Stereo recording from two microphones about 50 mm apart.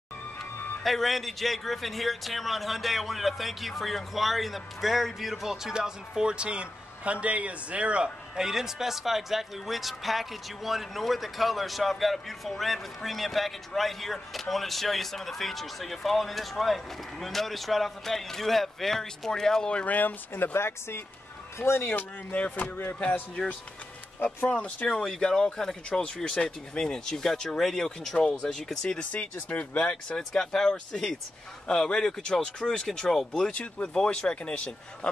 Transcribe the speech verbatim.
Hey Randy, Jay Griffin here at Tameron Hyundai. I wanted to thank you for your inquiry in the very beautiful two thousand fourteen Hyundai Azera. Now you didn't specify exactly which package you wanted nor the color, so I've got a beautiful red with premium package right here. I wanted to show you some of the features. So you follow me this way, you'll notice right off the bat you do have very sporty alloy rims in the back seat. Plenty of room there for your rear passengers. Up front on the steering wheel, you've got all kind of controls for your safety and convenience. You've got your radio controls. As you can see, the seat just moved back, so it's got power seats. Uh, radio controls, cruise control, Bluetooth with voice recognition. Um,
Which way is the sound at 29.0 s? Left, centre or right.
Left.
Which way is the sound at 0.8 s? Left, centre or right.
Centre.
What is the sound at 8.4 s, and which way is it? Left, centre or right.
Speech, centre.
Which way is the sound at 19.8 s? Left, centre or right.
Left.